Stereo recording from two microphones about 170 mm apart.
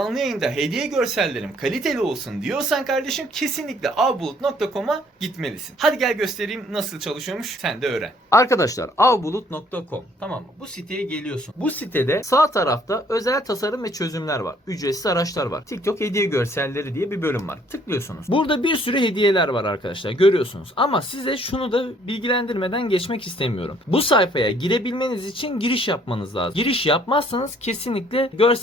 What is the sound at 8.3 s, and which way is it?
Speech, 15° left (ahead or behind).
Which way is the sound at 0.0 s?
Centre (ahead or behind).